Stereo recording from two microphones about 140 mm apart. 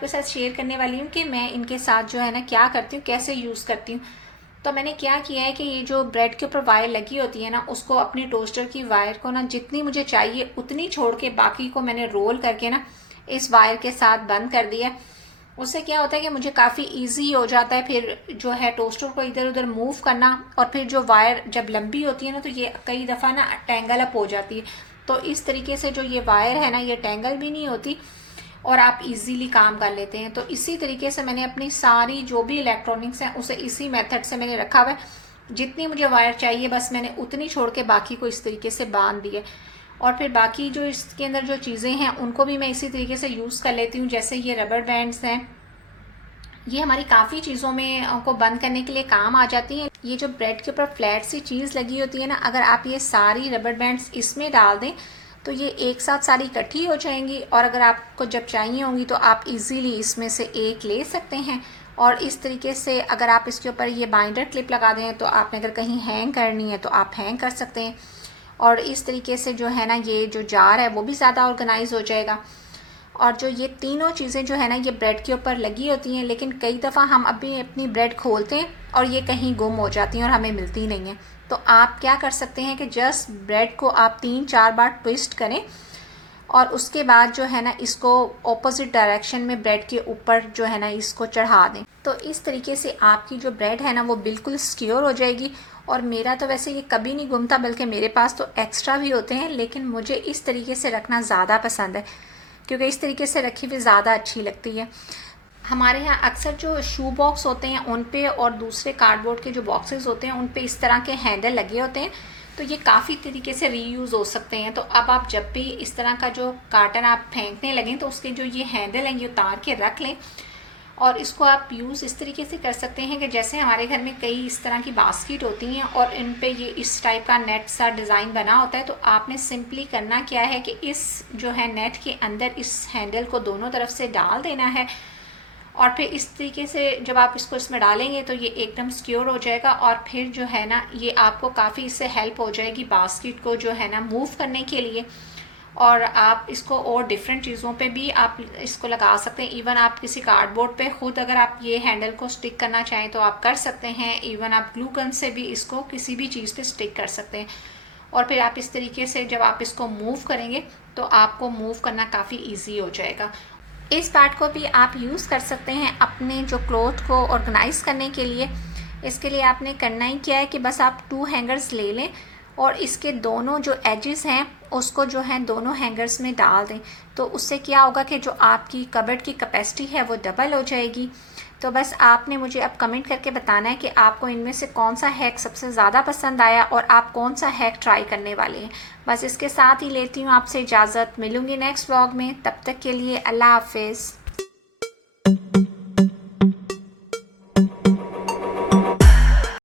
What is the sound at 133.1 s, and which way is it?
A woman's voice, 40° left (ahead or behind).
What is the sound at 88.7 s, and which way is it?
A woman's voice, 30° left (ahead or behind).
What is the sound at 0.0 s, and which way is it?
A woman's voice, 45° left (ahead or behind).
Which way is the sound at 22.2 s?
40° left (ahead or behind).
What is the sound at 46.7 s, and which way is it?
A woman's voice, 40° left (ahead or behind).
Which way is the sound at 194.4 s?
Centre (ahead or behind).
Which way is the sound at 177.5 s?
25° left (ahead or behind).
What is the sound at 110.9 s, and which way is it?
A woman's voice, 35° left (ahead or behind).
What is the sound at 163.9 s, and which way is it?
A woman's voice, 35° left (ahead or behind).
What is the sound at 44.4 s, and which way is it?
A woman's voice, 45° left (ahead or behind).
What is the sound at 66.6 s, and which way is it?
A woman's voice, 30° left (ahead or behind).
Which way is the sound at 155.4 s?
40° left (ahead or behind).